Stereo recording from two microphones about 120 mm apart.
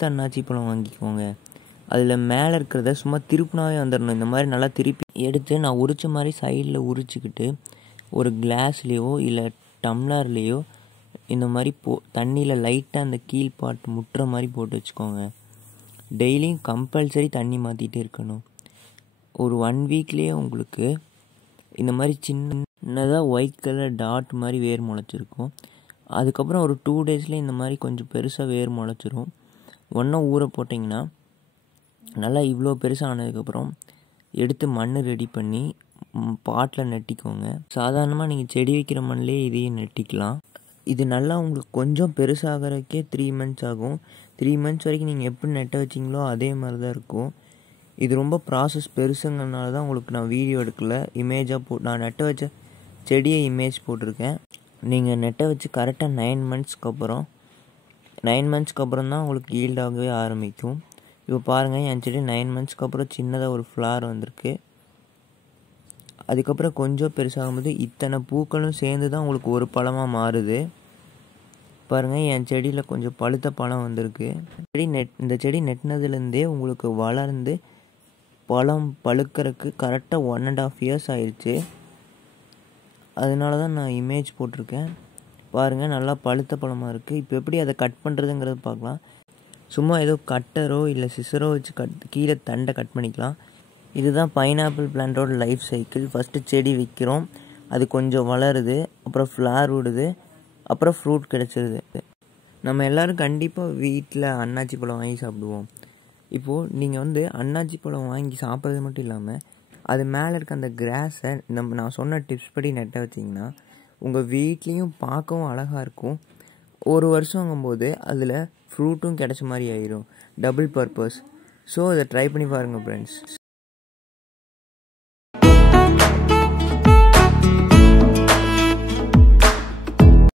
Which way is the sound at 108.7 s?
40° left (ahead or behind).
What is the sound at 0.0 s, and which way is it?
Speech, 35° left (ahead or behind).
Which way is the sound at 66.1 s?
35° left (ahead or behind).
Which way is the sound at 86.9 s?
30° left (ahead or behind).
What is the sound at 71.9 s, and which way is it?
Speech, 35° left (ahead or behind).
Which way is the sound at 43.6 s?
30° left (ahead or behind).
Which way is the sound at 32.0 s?
45° left (ahead or behind).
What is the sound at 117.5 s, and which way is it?
Speech, 40° left (ahead or behind).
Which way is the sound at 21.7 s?
40° left (ahead or behind).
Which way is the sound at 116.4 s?
40° left (ahead or behind).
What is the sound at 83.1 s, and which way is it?
Speech, 35° left (ahead or behind).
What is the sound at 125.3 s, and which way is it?
Music, centre (ahead or behind).